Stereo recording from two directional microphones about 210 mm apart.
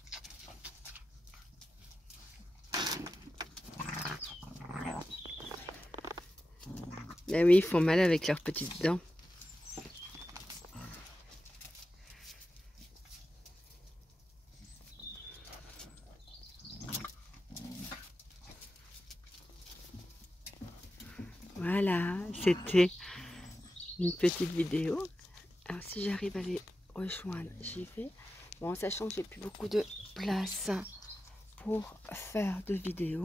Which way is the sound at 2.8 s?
20° right (ahead or behind).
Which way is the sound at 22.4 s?
Centre (ahead or behind).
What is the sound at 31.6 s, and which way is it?
Speech, 10° left (ahead or behind).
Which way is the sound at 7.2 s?
5° left (ahead or behind).